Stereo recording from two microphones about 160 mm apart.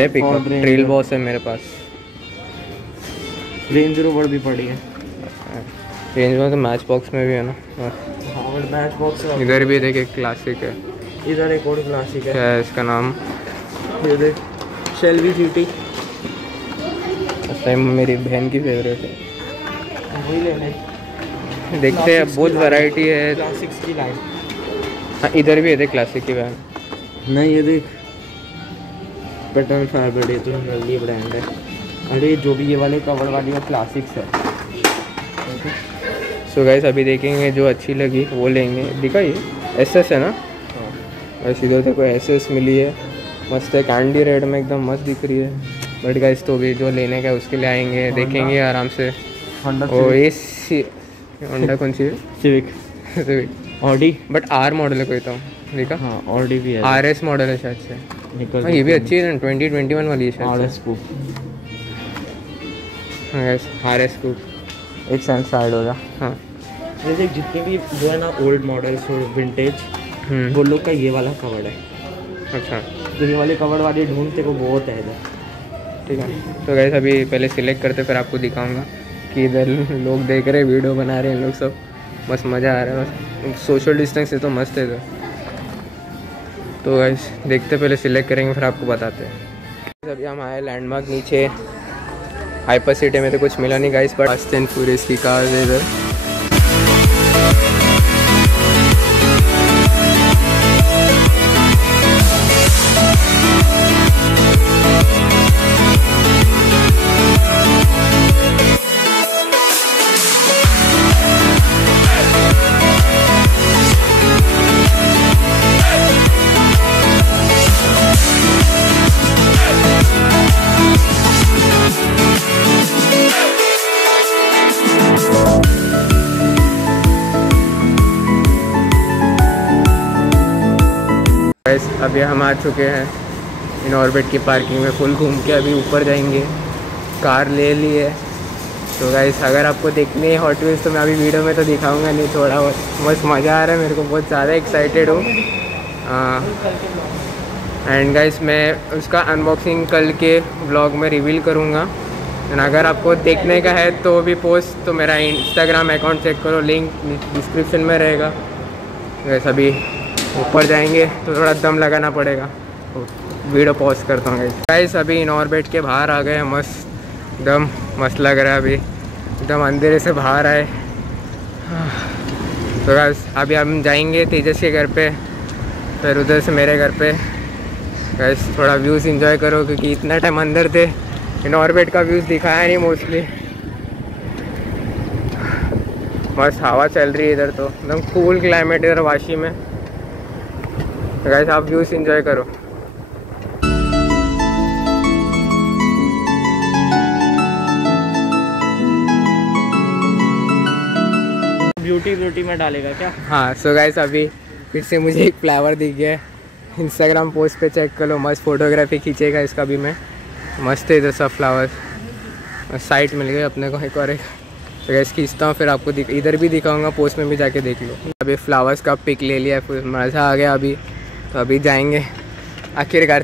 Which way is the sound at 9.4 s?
5° left (ahead or behind).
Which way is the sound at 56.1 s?
65° left (ahead or behind).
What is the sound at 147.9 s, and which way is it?
Speech, 10° left (ahead or behind).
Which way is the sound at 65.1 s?
20° left (ahead or behind).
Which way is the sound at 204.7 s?
55° left (ahead or behind).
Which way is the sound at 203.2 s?
10° left (ahead or behind).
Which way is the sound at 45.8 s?
10° left (ahead or behind).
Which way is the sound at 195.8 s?
Centre (ahead or behind).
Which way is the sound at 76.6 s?
Centre (ahead or behind).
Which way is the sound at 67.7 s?
45° right (ahead or behind).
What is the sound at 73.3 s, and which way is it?
Speech, 45° right (ahead or behind).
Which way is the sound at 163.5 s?
10° left (ahead or behind).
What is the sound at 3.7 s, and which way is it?
Speech, 70° left (ahead or behind).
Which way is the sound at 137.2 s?
10° left (ahead or behind).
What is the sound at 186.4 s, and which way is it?
Speech, 15° left (ahead or behind).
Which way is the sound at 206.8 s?
30° left (ahead or behind).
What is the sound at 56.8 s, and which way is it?
Speech, 5° left (ahead or behind).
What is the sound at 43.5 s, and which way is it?
Speech, 25° left (ahead or behind).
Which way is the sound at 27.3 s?
80° left.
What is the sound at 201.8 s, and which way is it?
Speech, 55° left (ahead or behind).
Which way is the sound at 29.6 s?
70° left (ahead or behind).